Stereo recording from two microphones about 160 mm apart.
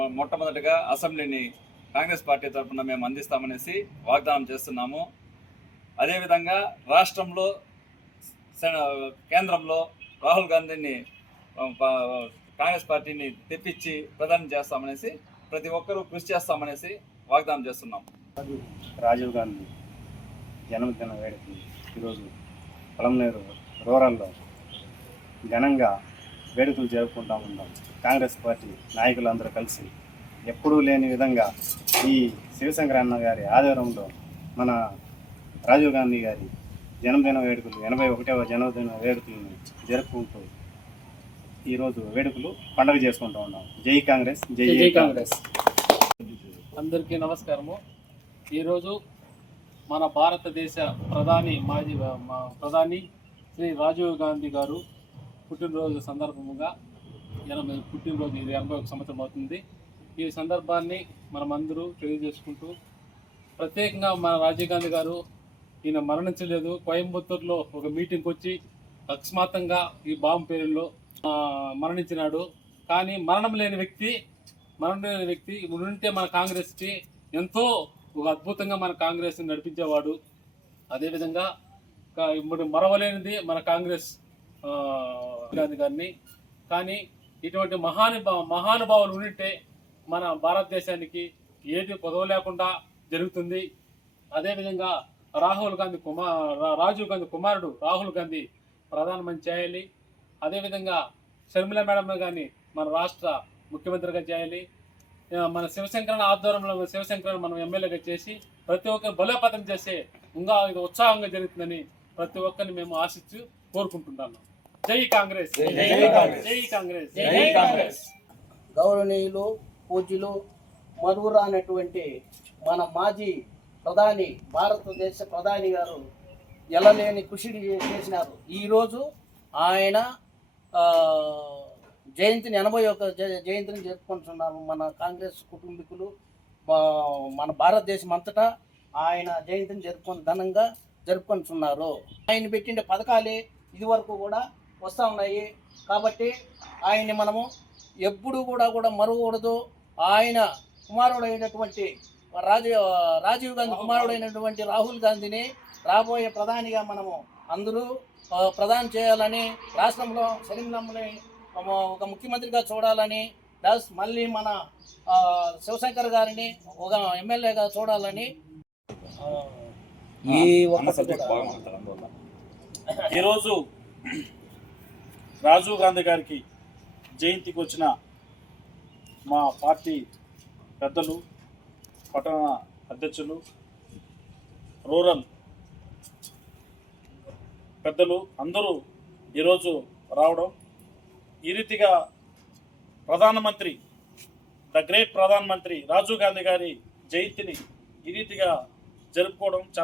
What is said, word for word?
మొట్టమొదటిగా అసెంబ్లీని కాంగ్రెస్ పార్టీ తరఫున మేము అందిస్తామనేసి వాగ్దానం చేస్తున్నాము. అదేవిధంగా రాష్ట్రంలో కేంద్రంలో రాహుల్ గాంధీని కాంగ్రెస్ పార్టీని తెప్పించి ప్రధానం చేస్తామనేసి ప్రతి ఒక్కరూ కృషి చేస్తామనేసి వాగ్దానం చేస్తున్నాం. రాజీవ్ గాంధీ జన్మదిన వేడుకలు ఈరోజు పొలంనేరు రూరల్లో ఘనంగా వేడుకలు జరుపుకుంటూ ఉన్నాం. కాంగ్రెస్ పార్టీ నాయకులందరూ కలిసి ఎప్పుడూ లేని విధంగా ఈ శివశంకరన్న గారి ఆధ్వర్యంలో మన రాజీవ్ గాంధీ గారి జన్మదిన వేడుకలు ఎనభై ఒకటవ జన్మదిన వేడుకలను జరుపుకుంటూ ఈరోజు వేడుకలు పండుగ చేసుకుంటూ ఉన్నాం. జై కాంగ్రెస్, జై జై కాంగ్రెస్. అందరికీ నమస్కారము. ఈరోజు మన భారతదేశ ప్రధాని మాజీ ప్రధాని శ్రీ రాజీవ్ గాంధీ గారు పుట్టినరోజు సందర్భంగా ఎనభై పుట్టినరోజు ఇది ఎనభై ఒక సంవత్సరం అవుతుంది. ఈ సందర్భాన్ని మనమందరూ తెలియజేసుకుంటూ ప్రత్యేకంగా మన రాజీవ్ గాంధీ గారు ఈయన మరణించలేదు. కోయంబత్తూరులో ఒక మీటింగ్కి వచ్చి అకస్మాత్తుగా ఈ బాంబు పేరులో మరణించినాడు. కానీ మరణం లేని వ్యక్తి మరణం లేని వ్యక్తి ఉంటే మన కాంగ్రెస్కి ఎంతో ఒక అద్భుతంగా మన కాంగ్రెస్ని నడిపించేవాడు. అదేవిధంగా ఇప్పుడు మరవలేనిది మన కాంగ్రెస్ గాంధీ గారిని. కానీ ఇటువంటి మహానుభా మహానుభావులు ఉంటే మన భారతదేశానికి ఏది పదవి లేకుండా జరుగుతుంది. అదేవిధంగా రాహుల్ గాంధీ కుమార్ రాజీవ్ గాంధీ కుమారుడు రాహుల్ గాంధీ ప్రధానమంత్రి చేయాలి. అదేవిధంగా షర్మిల మేడం కానీ మన రాష్ట్ర ముఖ్యమంత్రిగా చేయాలి. మన శివశంకరన్ ఆధ్వర్యంలో శివశంకరన్ మనం ఎమ్మెల్యేగా చేసి ప్రతి ఒక్కరిని బలోపేతం చేసే ఇంకా ఇది ఉత్సాహంగా జరుగుతుందని ప్రతి ఒక్కరిని మేము ఆశించి కోరుకుంటున్నాను. జై కాంగ్రెస్, జై కాంగ్రెస్, జై కాంగ్రెస్. గౌరవనీయులు పూజ్యులు మరువురా అనేటువంటి మన మాజీ ప్రధాని భారతదేశ ప్రధాని గారు ఎలలేని కృషి చేసినారు. ఈరోజు ఆయన జయంతిని ఎనభై ఒక జయంతిని జరుపుకుంటున్నాము. మన కాంగ్రెస్ కుటుంబీకులు మన భారతదేశం అంతటా ఆయన జయంతిని జరుపుకొని ఘనంగా జరుపుకుంటున్నారు. ఆయన పెట్టిన పథకాలే ఇదివరకు కూడా వస్తూ ఉన్నాయి. కాబట్టి ఆయన్ని మనము ఎప్పుడు కూడా కూడా మరవకూడదు. ఆయన కుమారుడు అయినటువంటి రాజీవ్ రాజీవ్ గాంధీ కుమారుడు అయినటువంటి రాహుల్ గాంధీని రాబోయే ప్రధానిగా మనము అందరూ ప్రధానం చేయాలని, రాష్ట్రంలో సలీంనమ్మని ఒక ముఖ్యమంత్రిగా చూడాలని, ప్లస్ మళ్ళీ మన శివశంకర్ గారిని ఒక ఎమ్మెల్యేగా చూడాలని ఈ ఈరోజు రాజీవ్ గాంధీ గారికి జయంతికి వచ్చిన మా పార్టీ పెద్దలు, పట్టణ అధ్యక్షులు, రూరల్ పెద్దలు అందరూ ఈరోజు రావడం, ఈ రీతిగా ప్రధానమంత్రి ద గ్రేట్ ప్రధానమంత్రి రాజీవ్ గాంధీ గారి జయంతిని ఈ రీతిగా జరుపుకోవడం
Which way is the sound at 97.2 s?
15° left (ahead or behind).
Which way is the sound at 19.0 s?
10° left (ahead or behind).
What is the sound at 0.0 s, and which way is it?
Speech, 50° left (ahead or behind).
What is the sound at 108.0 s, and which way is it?
A man's voice, 20° left (ahead or behind).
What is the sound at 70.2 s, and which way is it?
A man's voice, 15° left (ahead or behind).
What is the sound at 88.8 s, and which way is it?
A man's voice, 10° left (ahead or behind).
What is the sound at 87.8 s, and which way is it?
A man's voice, 15° left (ahead or behind).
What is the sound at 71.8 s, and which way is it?
Speech, 20° left (ahead or behind).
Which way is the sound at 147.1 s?
10° left (ahead or behind).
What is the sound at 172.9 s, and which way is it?
A man's voice, 10° right (ahead or behind).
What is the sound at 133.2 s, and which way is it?
Speech, 5° left (ahead or behind).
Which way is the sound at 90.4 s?
10° left (ahead or behind).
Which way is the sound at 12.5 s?
45° left (ahead or behind).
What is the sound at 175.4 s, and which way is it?
A man's voice, 20° left (ahead or behind).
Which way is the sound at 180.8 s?
15° left (ahead or behind).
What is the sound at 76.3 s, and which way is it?
A man's voice, 10° left (ahead or behind).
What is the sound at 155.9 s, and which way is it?
A man's voice, 5° left (ahead or behind).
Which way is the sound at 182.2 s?
10° right (ahead or behind).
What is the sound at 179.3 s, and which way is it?
Speech, 10° left (ahead or behind).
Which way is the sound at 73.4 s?
15° left (ahead or behind).